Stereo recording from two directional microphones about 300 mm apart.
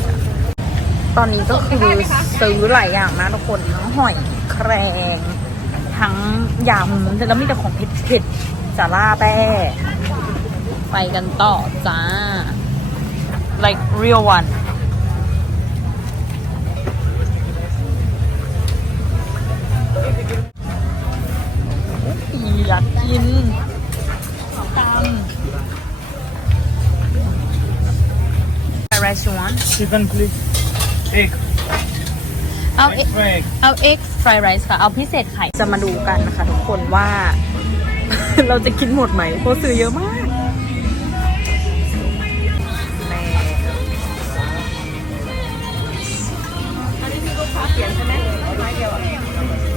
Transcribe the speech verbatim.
ตอนนี้ก็คือซื้อหลายอย่างนะทุกคนทั้งหอยแครงทั้งยำแล้วมีแต่ของเผ็ดๆจะล่าแป้ไปกันต่อจ้า like real oneอยากกินตำ rice you want chicken please egg เอาเอ็กเอา egg fried rice ค่ะเอาพิเศษไข่จะมาดูกันนะคะทุกคนว่า เราจะกินหมดไหมเพราะซื้อเยอะมากแม่อันนี้พี่ก็พาเขียนใช่ไหมไม่เดียว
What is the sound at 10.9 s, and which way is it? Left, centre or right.
Speech, centre.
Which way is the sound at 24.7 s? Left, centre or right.
Left.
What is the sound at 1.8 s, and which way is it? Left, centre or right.
Speech, right.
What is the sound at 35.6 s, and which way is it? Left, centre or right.
Speech, centre.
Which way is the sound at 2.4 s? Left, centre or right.
Centre.